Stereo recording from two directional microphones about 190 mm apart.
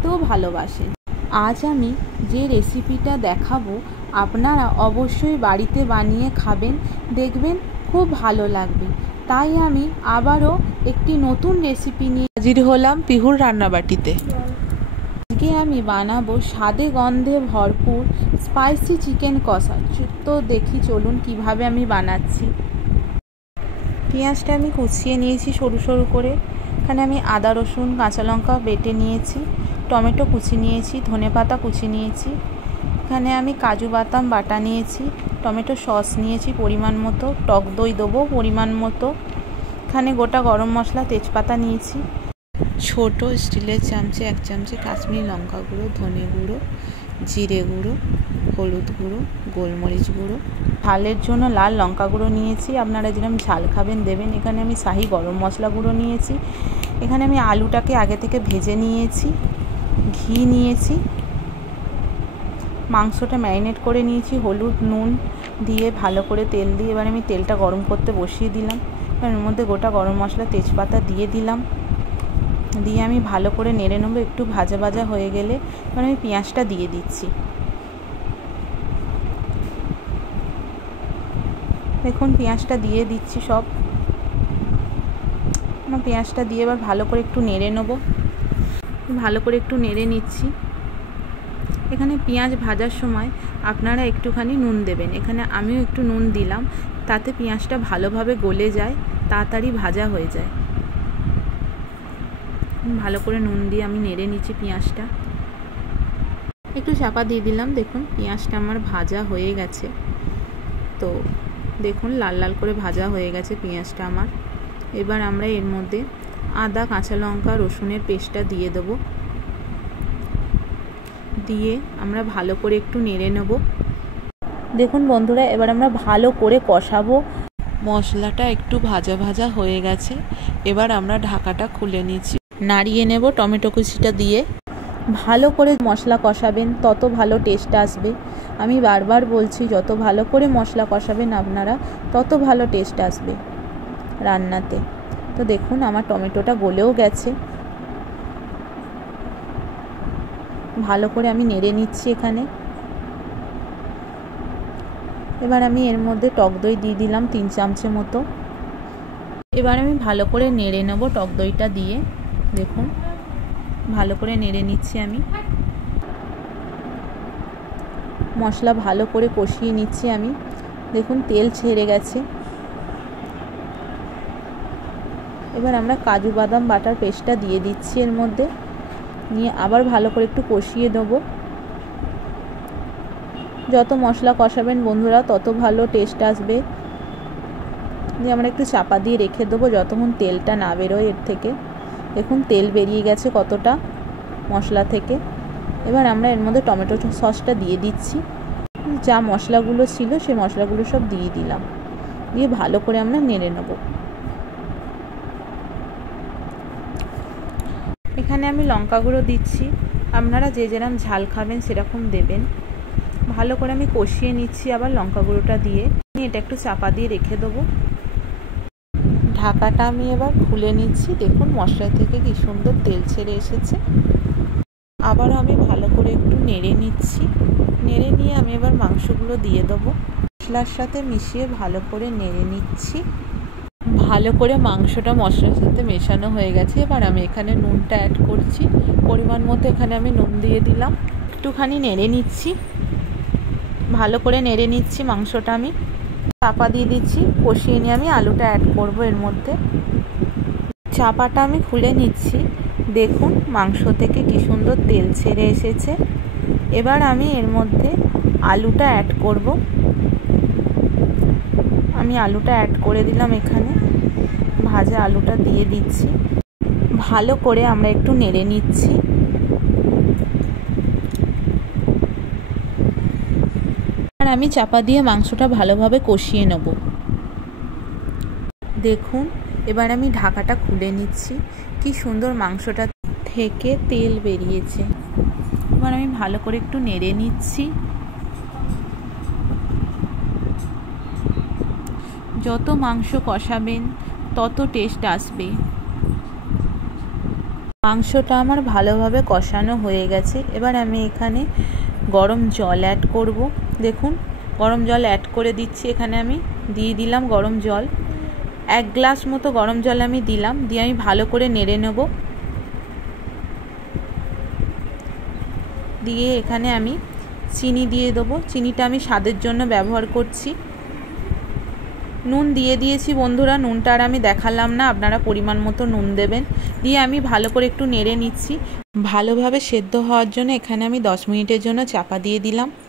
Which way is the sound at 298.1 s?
25° right (ahead or behind).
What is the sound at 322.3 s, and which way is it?
A woman's voice, 15° right (ahead or behind).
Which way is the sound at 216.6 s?
10° right (ahead or behind).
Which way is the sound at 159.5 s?
25° right (ahead or behind).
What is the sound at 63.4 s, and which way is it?
A woman's voice, 10° right (ahead or behind).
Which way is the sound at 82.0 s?
10° right (ahead or behind).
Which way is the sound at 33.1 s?
5° right (ahead or behind).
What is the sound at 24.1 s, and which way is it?
Speech, 15° right (ahead or behind).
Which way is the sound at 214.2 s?
10° right (ahead or behind).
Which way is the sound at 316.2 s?
10° right (ahead or behind).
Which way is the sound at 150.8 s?
20° right (ahead or behind).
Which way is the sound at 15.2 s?
30° right (ahead or behind).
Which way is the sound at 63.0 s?
10° left (ahead or behind).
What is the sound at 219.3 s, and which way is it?
Speech, 25° right (ahead or behind).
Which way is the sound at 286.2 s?
10° right (ahead or behind).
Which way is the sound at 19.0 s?
25° right (ahead or behind).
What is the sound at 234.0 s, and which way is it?
Speech, 30° right (ahead or behind).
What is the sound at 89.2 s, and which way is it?
Speech, 10° right (ahead or behind).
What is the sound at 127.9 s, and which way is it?
A woman's voice, 30° right (ahead or behind).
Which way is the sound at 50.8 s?
10° right (ahead or behind).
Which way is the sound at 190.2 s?
20° right (ahead or behind).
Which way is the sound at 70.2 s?
5° right (ahead or behind).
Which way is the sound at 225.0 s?
30° right (ahead or behind).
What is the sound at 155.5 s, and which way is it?
A woman's voice, 20° right (ahead or behind).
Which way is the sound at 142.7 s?
20° right (ahead or behind).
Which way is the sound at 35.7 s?
5° right (ahead or behind).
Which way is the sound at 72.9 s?
5° right (ahead or behind).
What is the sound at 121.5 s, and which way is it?
Speech, 15° right (ahead or behind).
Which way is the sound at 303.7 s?
10° right (ahead or behind).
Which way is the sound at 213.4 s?
10° right (ahead or behind).